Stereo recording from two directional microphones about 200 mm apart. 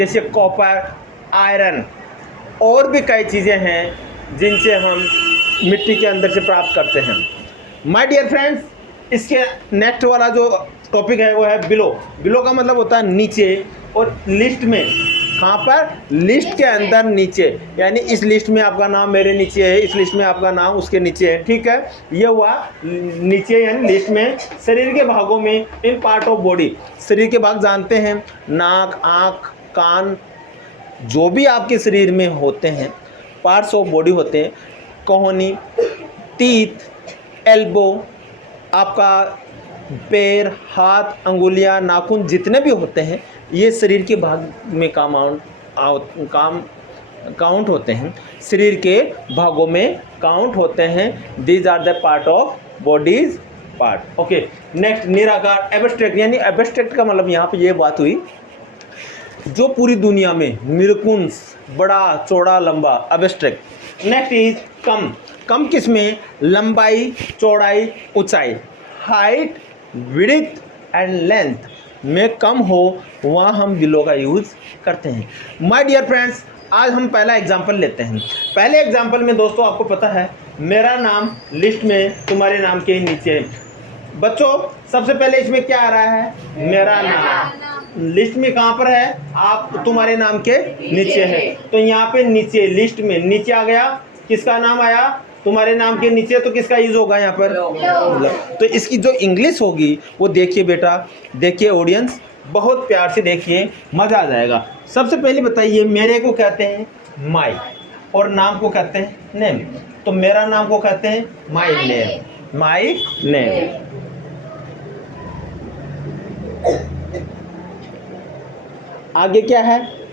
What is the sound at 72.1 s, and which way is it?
A man's voice, 60° left (ahead or behind).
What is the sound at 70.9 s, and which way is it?
A man's voice, 50° left (ahead or behind).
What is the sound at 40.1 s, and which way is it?
A man's voice, 55° left (ahead or behind).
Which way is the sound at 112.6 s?
50° left (ahead or behind).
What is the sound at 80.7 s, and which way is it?
A man's voice, 45° left (ahead or behind).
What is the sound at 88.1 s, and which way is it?
A man's voice, 40° left (ahead or behind).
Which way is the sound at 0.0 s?
50° left (ahead or behind).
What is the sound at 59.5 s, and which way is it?
A man's voice, 55° left (ahead or behind).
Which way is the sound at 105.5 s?
35° left (ahead or behind).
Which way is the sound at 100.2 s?
60° left (ahead or behind).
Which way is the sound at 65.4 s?
60° left (ahead or behind).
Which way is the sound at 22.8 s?
40° left (ahead or behind).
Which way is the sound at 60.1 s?
55° left (ahead or behind).